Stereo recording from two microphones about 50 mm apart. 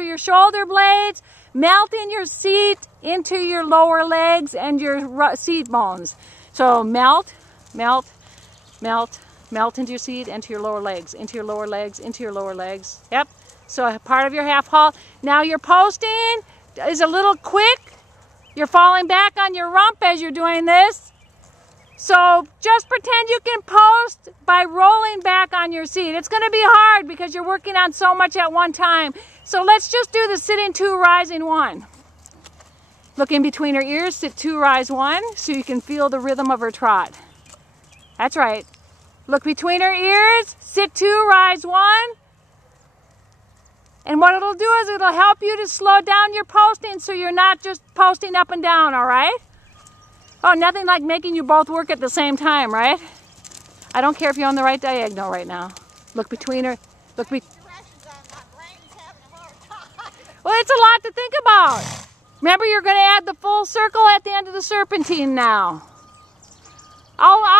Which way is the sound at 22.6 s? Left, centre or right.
Right.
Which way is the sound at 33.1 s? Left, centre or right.
Right.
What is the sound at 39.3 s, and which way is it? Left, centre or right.
Speech, right.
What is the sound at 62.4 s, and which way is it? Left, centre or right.
Speech, right.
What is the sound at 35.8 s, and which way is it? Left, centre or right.
Speech, right.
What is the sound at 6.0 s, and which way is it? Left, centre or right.
Speech, right.